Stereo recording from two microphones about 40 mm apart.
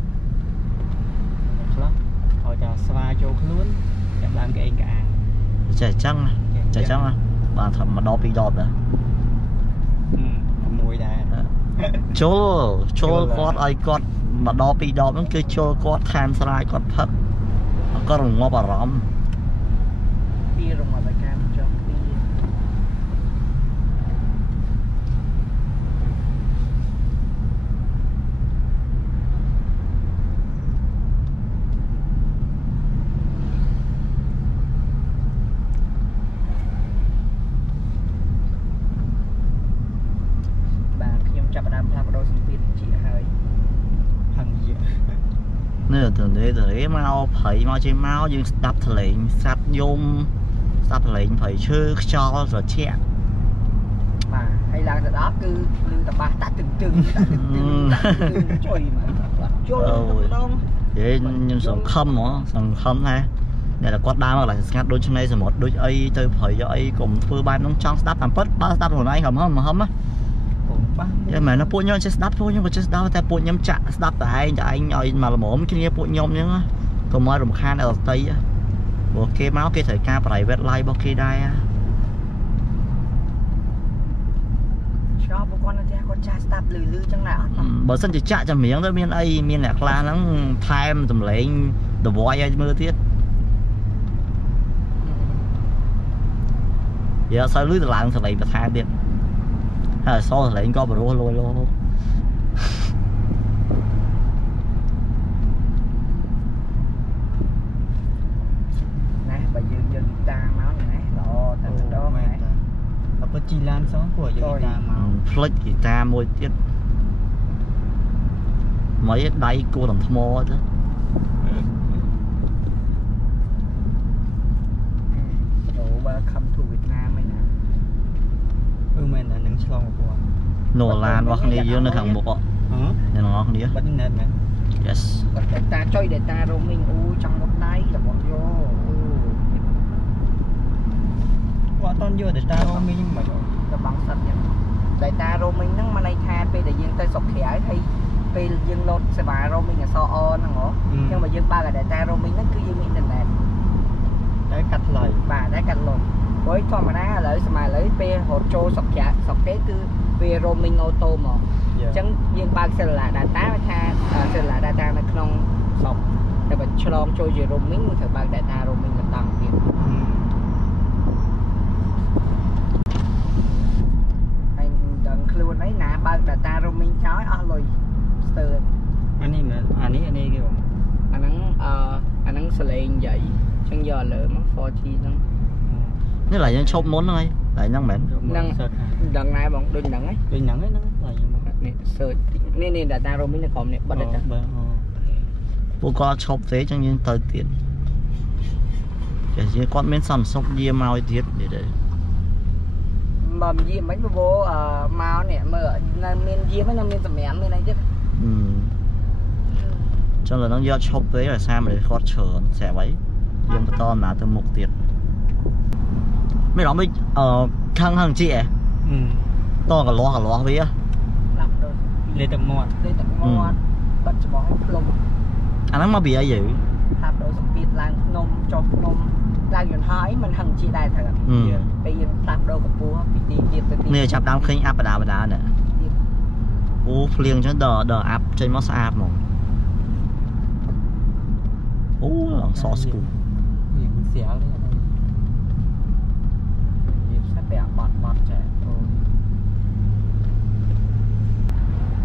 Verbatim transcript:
họ cho sva cho luôn để làm cái anh cả trẻ trăng trẻ trăng à bà thầm mà đo bị đọt à mùi đà chô chô quạt ai quạt mà đo bị đọt nó cứ chô quạt than sài quạt phật nó có rùng ngó bà rõm đi rùng mà bà cam cho đi nè từ đấy từ đấy mau phải mau chơi mau nhưng đập lệnh sát nhôm đập lệnh phải chơi cho rồi che mà hay là đó cứ lưu tập ba ta từng từng chơi mà chơi vậy nhưng sòng khâm nó sòng khâm ha này là quát đa mà lại ngắt đôi chân này rồi một đôi ấy chơi phải cho ấy cùng phơi ban nó trong đắp làm pất ba đắp hồi nãy hầm hầm mà hầm á nhưng mà nó bụi nhau chết đắp thôi nhưng mà chết đắp tại bụi nhâm chặt đắp tại anh anh mà là mồm cái bụi nhom nhá còn mới rồng khan ở tây á bộ kia máu kia thời ca phải vét like bao kia đây á cho bộ con nó theo con cha đắp lừ lừ chẳng nào bờ sân chỉ chạ cho miếng thôi miền ấy miền lạc la nó time tầm lấy the boy mưa tiết giờ sao lưới lạng thằng này mà thay điện à so lại anh có bro lôi lô nè bà dương dương ta máu nè đó thằng đó mà nó có chi lan sống của dương ta máu flick guitar môi tiết mấy đáy cô làm thô chứ đồ ba khăm thu Việt Nam này nè ừ mình là những slong của nổ lan hoặc này dương là thằng một ạ nên nó không đi bắt nét này yes để ta chơi để ta roaming u trong một đáy là bọn vô qua ton vô để ta roaming mà nó bằng sạch nha để ta roaming nó mà này tha pe để dương tới sọc khẻ thì pe dương lót sẽ bà roaming là so on nó ngó nhưng mà dương ba là để ta roaming nó cứ dương internet để cắt lời bà để cắt luôn với thằng mà đá lấy mà lấy pe hột trô sọc chả sọc cái cứ về roaming auto mà chẳng nhưng ba sẽ là data tha sẽ là data nó không sọc để mà cho trôi về roaming thì ba data roaming là tăng tiền anh đừng luôn đấy nè ba data roaming chói ở rồi từ anh ấy mà anh ấy anh ấy kêu anh nắng anh nắng sẽ lên vậy chẳng giờ lỡ mất four G nữa nó lại nhân shop món thôi lại năng mệnh năng đằng này bọn đừng nặng ấy đừng nặng ấy nó lại search nên nên data roaming nó còn này bắt được bố có shop thế chẳng những tới tiền chỉ con miếng sản xuất gì màu tiết để để mầm gì mấy bố màu này mờ miếng gì mấy năm miếng tầm mẻ miếng này chứ cho là nó do shop thế là sao mà để khó chờ sẽ vậy dùng cái to là từ một tiền mấy đó mới ờ khăng hàng chị à ừ. To cả lo cả lo với á lên tầng một lên tầng một bật cho bỏ lông anh nó mà bị ai vậy hạt đồ speed lang nôm cho nôm lang gần hai mình hàng chị đây thật bây giờ tạm đồ của bố bị đi đi nè chập đám khinh áp đá đá nè bố liền cho đờ đờ áp trên móc áp mà ô là so school xéo đấy sẽ bẻ bọt bọt trẻ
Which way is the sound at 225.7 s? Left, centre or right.
Centre.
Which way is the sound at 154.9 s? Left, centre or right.
Right.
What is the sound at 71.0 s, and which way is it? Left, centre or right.
Speech, centre.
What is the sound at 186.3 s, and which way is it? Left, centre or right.
Speech, centre.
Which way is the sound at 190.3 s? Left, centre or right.
Right.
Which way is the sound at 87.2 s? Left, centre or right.
Centre.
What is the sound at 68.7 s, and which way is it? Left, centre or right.
Speech, centre.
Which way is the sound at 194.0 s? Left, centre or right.
Right.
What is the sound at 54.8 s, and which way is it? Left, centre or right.
Speech, centre.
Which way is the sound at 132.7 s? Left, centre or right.
Right.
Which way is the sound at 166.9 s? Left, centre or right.
Centre.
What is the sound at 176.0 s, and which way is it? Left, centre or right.
Speech, right.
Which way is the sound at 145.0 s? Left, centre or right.
Right.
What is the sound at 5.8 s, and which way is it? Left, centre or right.
Speech, centre.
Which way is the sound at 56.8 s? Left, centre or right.
Right.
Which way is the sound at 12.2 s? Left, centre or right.
Centre.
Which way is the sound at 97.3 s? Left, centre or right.
Centre.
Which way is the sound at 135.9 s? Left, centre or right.
Centre.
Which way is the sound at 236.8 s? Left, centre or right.
Centre.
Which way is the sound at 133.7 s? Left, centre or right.
Right.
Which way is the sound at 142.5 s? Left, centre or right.
Centre.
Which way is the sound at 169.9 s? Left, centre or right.
Right.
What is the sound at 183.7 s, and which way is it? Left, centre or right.
Speech, right.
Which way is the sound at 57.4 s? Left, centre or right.
Centre.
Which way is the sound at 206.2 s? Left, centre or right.
Right.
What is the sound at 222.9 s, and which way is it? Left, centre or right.
Speech, centre.